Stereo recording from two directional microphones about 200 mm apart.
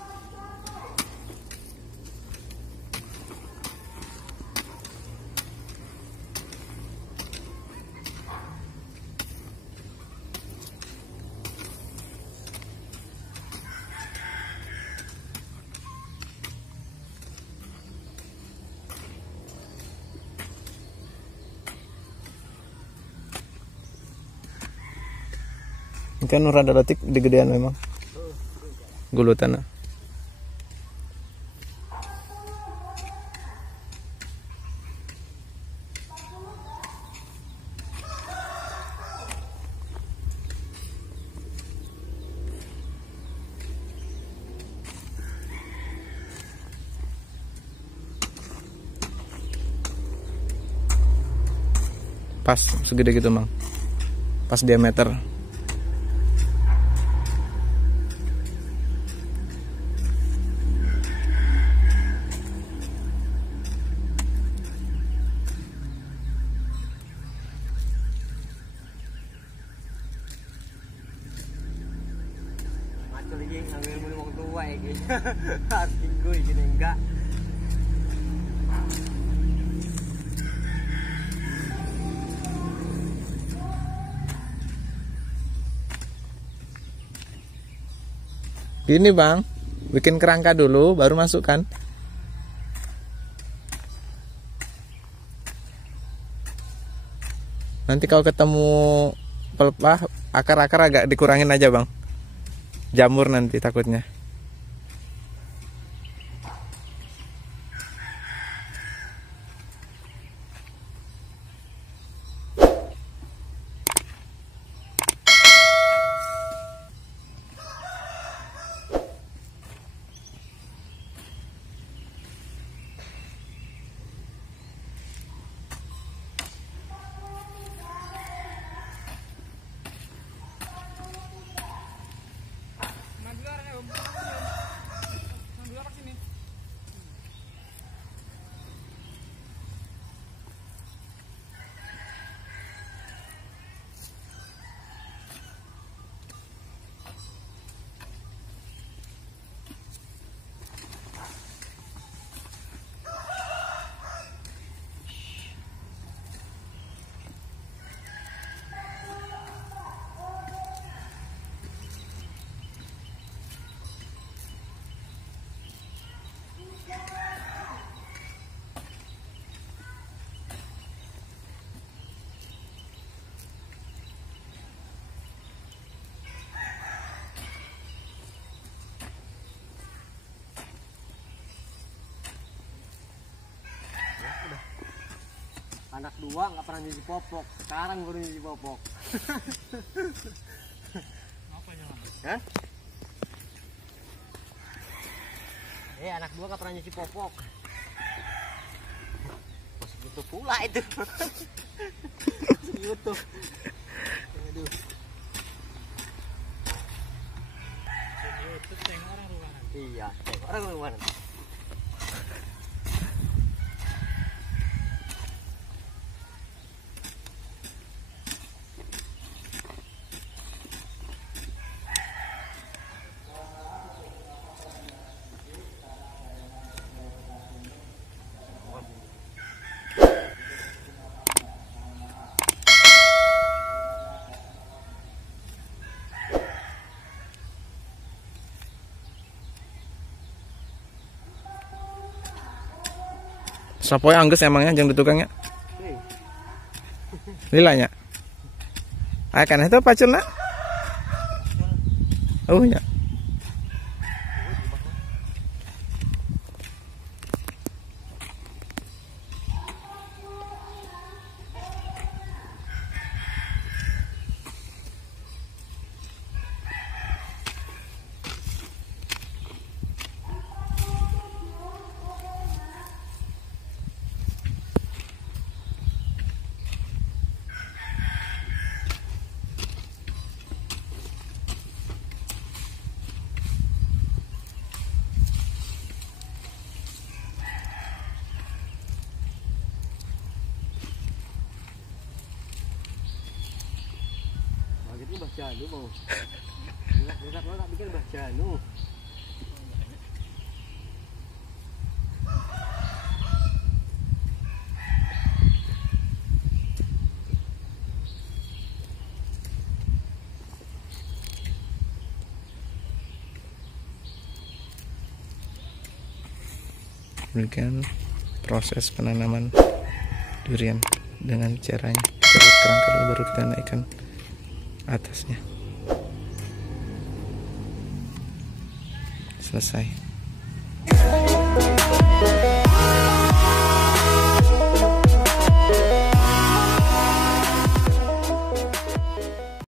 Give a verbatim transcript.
Kan rada detik digedean memang gulutan. Pas segede gitu Mang, pas diameter. Lagi ngambil mulai mau tua ya guys. Hati gue gini enggak. Gini Bang, bikin kerangka dulu baru masukkan. Nanti kalau ketemu pelepah akar-akar agak dikurangin aja Bang. Jamur nanti takutnya. Ya, udah. Anak dua nggak pernah nyuci popok, sekarang baru nyuci popok. Apa jangan? Hah? Eh, anak dua nggak pernah nyuci popok. Masuk YouTube pula itu. Masuk YouTube. Aduh. YouTube tengok orang ruangan. Iya, tengok orang ruangan. Sapoy angges emangnya jeng tukangnya. Nilainya. Ah kan itu pacul nak. Oh ya. Bah janu mau. Enggak enggak tak bikin bah janu. Demikian proses penanaman durian dengan caranya kita buat kerangka dulu, baru kita naikkan atasnya. Selesai.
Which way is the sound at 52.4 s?
5° right (ahead or behind).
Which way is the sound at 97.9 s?
20° right (ahead or behind).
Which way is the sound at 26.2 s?
15° left (ahead or behind).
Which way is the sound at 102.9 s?
10° right (ahead or behind).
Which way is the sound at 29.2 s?
5° right (ahead or behind).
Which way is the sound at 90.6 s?
25° right (ahead or behind).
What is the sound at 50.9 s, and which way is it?
Vehicle, 10° right (ahead or behind).